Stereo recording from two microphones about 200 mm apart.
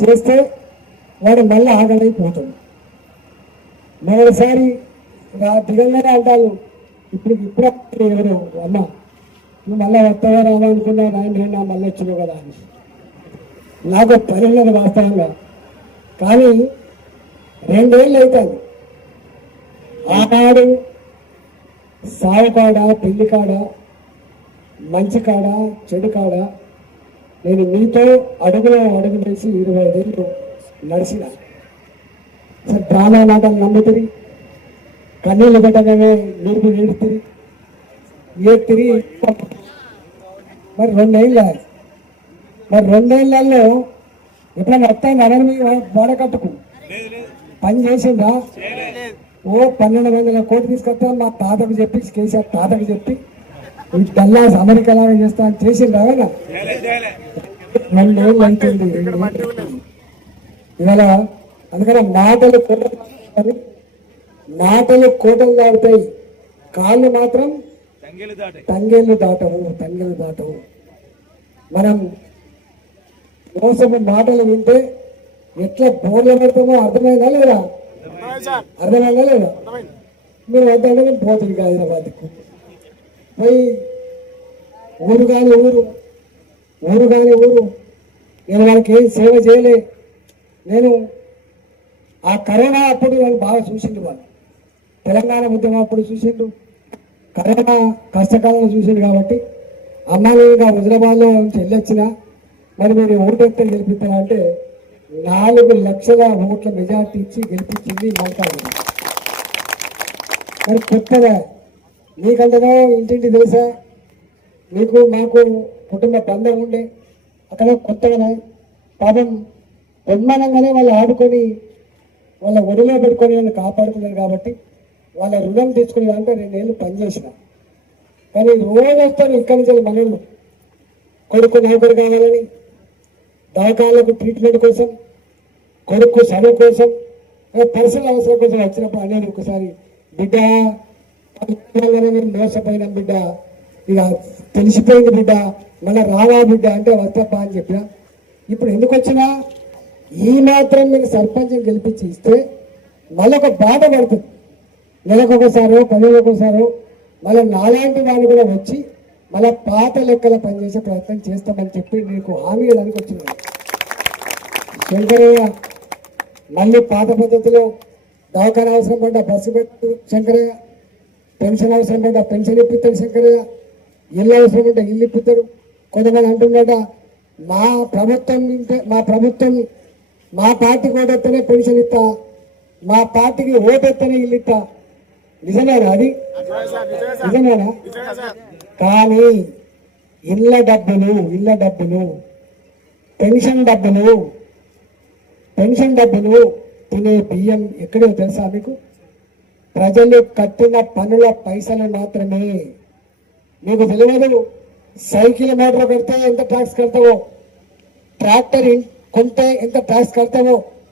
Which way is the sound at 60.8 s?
50° right (ahead or behind).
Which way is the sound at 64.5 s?
55° right (ahead or behind).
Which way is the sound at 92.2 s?
50° right (ahead or behind).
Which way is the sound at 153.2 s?
45° right (ahead or behind).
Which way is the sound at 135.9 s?
45° right (ahead or behind).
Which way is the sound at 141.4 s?
50° right (ahead or behind).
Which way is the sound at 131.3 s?
50° right (ahead or behind).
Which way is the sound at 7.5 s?
50° right (ahead or behind).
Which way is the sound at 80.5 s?
55° right (ahead or behind).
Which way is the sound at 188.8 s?
45° right (ahead or behind).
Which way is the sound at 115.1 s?
50° right (ahead or behind).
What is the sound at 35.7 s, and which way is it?
A man's voice, 35° right (ahead or behind).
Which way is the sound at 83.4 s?
55° right (ahead or behind).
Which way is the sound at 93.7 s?
50° right (ahead or behind).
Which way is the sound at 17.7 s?
55° right (ahead or behind).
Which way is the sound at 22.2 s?
50° right (ahead or behind).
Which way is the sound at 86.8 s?
50° right (ahead or behind).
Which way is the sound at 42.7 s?
40° right (ahead or behind).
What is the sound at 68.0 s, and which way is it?
Speech, 45° right (ahead or behind).